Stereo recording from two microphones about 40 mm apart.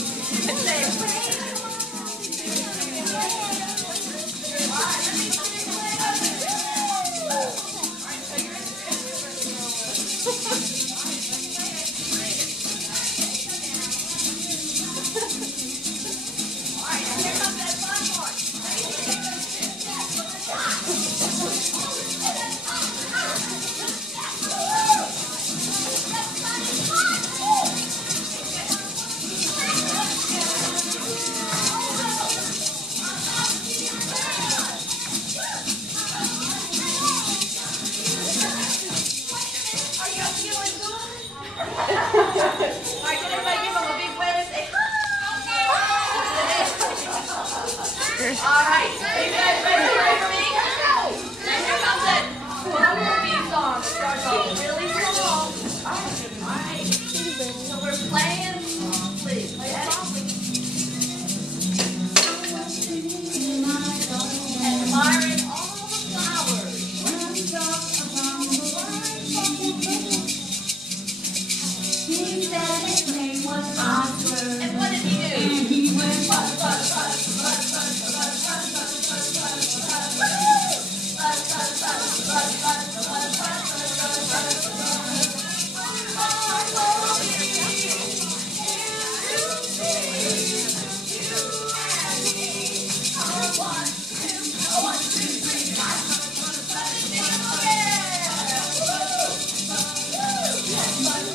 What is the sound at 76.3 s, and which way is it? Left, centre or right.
Music, centre.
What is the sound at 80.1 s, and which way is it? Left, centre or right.
Music, centre.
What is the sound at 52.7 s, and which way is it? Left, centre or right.
Children playing, centre.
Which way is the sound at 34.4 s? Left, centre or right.
Centre.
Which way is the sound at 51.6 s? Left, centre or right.
Centre.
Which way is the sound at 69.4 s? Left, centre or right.
Centre.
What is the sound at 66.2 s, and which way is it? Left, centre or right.
Music, centre.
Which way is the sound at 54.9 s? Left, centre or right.
Centre.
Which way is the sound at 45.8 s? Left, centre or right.
Centre.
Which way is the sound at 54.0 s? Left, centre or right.
Centre.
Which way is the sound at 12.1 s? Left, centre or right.
Centre.